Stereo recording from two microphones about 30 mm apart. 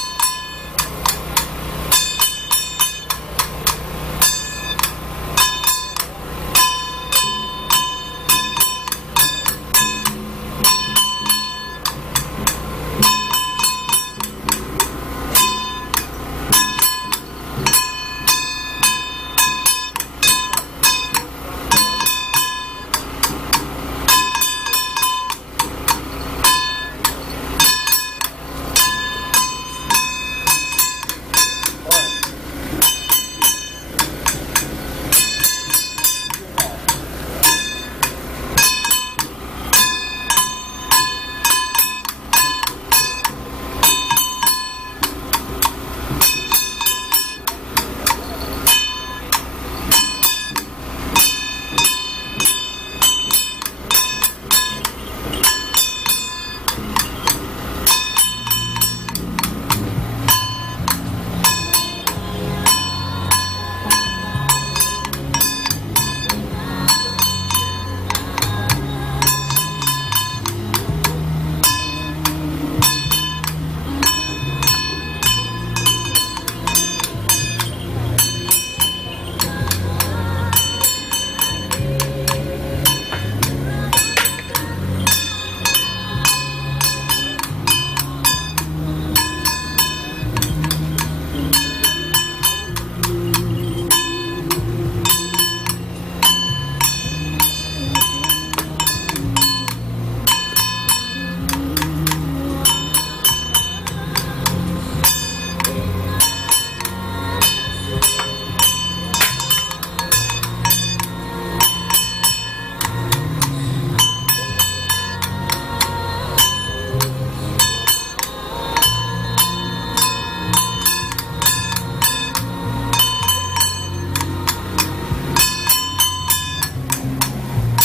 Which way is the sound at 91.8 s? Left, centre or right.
Left.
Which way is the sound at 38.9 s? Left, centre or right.
Centre.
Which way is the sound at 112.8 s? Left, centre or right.
Left.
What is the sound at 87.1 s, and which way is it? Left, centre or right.
Music, centre.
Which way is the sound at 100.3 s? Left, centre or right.
Left.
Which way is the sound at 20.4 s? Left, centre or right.
Centre.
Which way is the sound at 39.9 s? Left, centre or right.
Left.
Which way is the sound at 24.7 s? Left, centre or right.
Left.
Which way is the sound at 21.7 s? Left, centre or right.
Centre.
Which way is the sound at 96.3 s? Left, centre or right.
Left.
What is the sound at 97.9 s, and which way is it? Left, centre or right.
Music, left.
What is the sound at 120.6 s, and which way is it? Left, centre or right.
Music, left.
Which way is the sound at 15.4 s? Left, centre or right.
Left.